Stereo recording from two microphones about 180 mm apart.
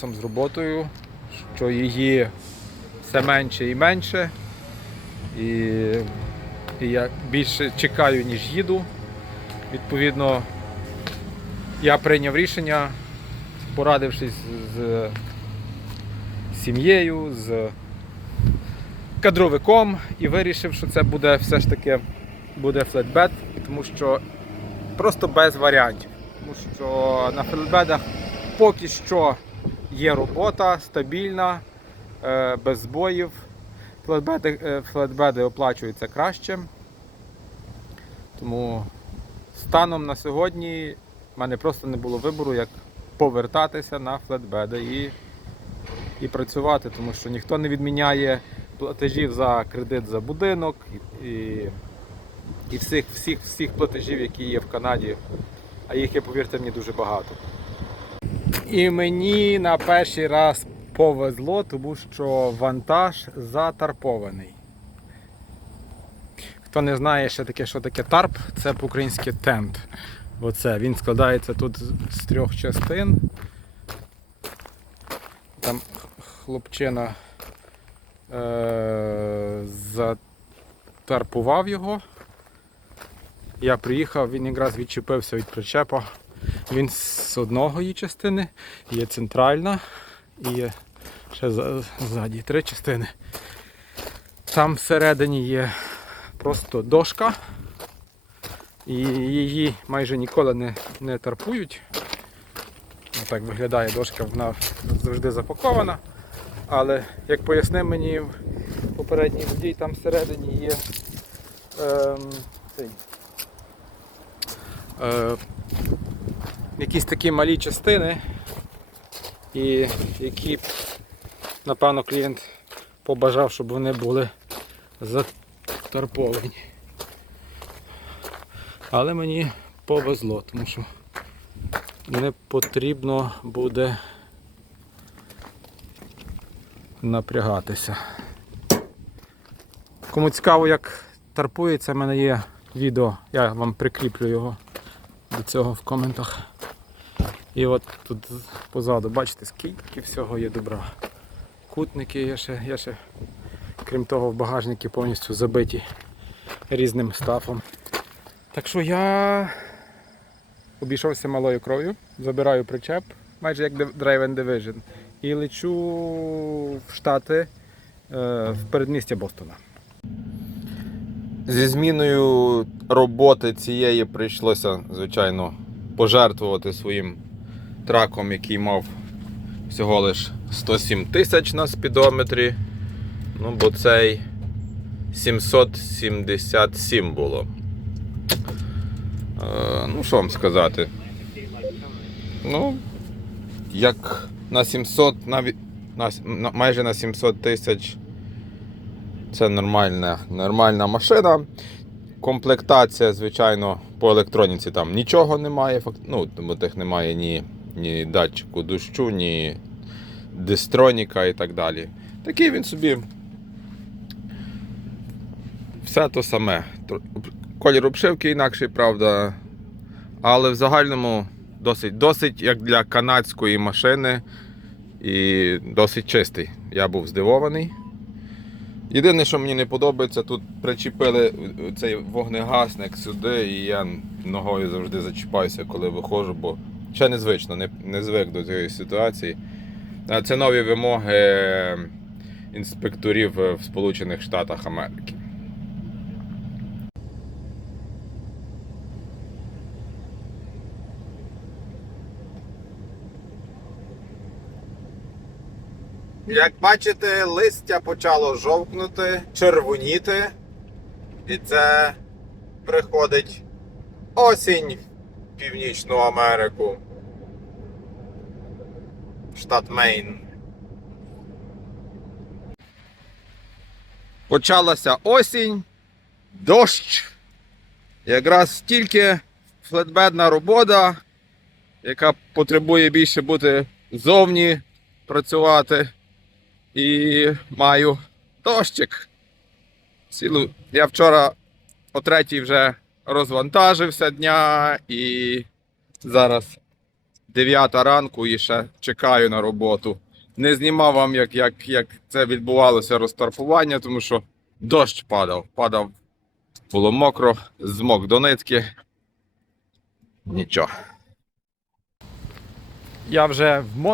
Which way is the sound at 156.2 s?
35° right (ahead or behind).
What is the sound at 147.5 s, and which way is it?
Speech, 35° right (ahead or behind).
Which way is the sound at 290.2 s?
25° right (ahead or behind).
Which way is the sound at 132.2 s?
40° right (ahead or behind).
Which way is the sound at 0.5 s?
5° right (ahead or behind).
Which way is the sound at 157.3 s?
20° right (ahead or behind).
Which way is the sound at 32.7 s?
10° right (ahead or behind).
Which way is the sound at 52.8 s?
10° right (ahead or behind).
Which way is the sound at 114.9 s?
5° right (ahead or behind).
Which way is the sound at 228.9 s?
20° right (ahead or behind).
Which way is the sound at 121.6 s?
40° right (ahead or behind).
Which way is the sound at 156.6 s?
40° right (ahead or behind).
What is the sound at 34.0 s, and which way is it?
Speech, 10° right (ahead or behind).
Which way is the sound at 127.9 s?
40° right (ahead or behind).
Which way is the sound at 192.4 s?
10° right (ahead or behind).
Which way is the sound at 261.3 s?
15° right (ahead or behind).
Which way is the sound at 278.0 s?
20° right (ahead or behind).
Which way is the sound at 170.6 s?
15° right (ahead or behind).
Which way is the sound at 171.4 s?
15° right (ahead or behind).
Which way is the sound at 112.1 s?
20° left (ahead or behind).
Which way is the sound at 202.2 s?
10° right (ahead or behind).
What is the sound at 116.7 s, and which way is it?
Speech, 15° right (ahead or behind).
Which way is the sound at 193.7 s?
20° right (ahead or behind).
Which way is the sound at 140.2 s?
15° right (ahead or behind).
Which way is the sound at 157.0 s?
30° right (ahead or behind).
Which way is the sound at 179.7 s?
5° right (ahead or behind).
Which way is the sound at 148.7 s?
20° right (ahead or behind).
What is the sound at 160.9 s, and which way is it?
Speech, 10° right (ahead or behind).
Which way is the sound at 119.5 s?
45° right (ahead or behind).